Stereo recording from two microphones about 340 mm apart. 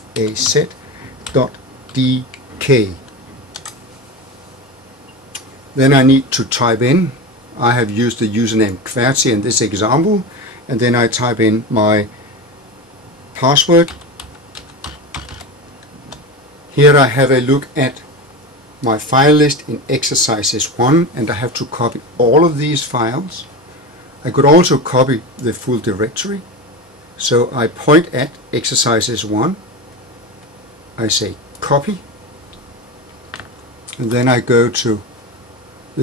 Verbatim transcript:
a set.dk. Then I need to type in, I have used the username QWERTY in this example, and then I type in my password. Here I have a look at my file list in exercises one, and I have to copy all of these files. I could also copy the full directory. So I point at exercises one, I say copy, and then I go to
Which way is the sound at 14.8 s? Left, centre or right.
Centre.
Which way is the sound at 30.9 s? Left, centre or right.
Centre.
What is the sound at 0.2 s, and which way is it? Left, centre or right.
Speech, centre.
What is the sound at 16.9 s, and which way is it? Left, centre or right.
Speech, centre.